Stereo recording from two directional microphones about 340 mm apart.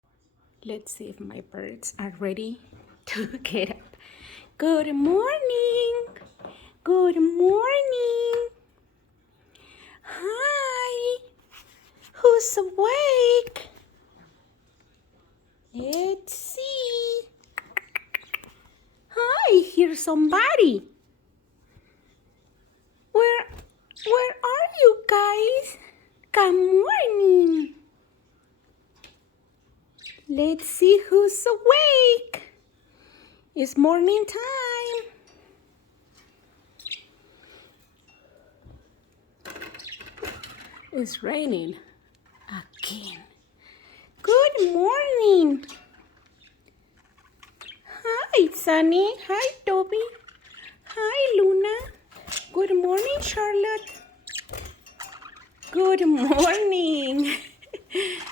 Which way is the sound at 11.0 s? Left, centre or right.
Centre.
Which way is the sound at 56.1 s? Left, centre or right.
Centre.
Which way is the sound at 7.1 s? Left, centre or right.
Centre.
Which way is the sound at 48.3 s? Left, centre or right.
Centre.